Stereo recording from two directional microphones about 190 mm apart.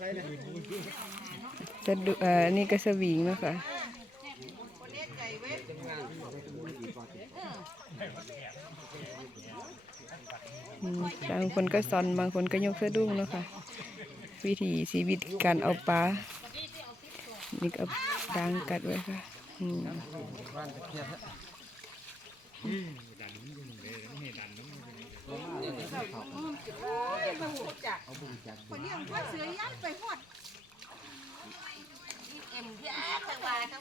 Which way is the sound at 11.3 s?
Centre (ahead or behind).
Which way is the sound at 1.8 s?
5° right (ahead or behind).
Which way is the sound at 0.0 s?
50° right (ahead or behind).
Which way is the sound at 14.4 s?
5° right (ahead or behind).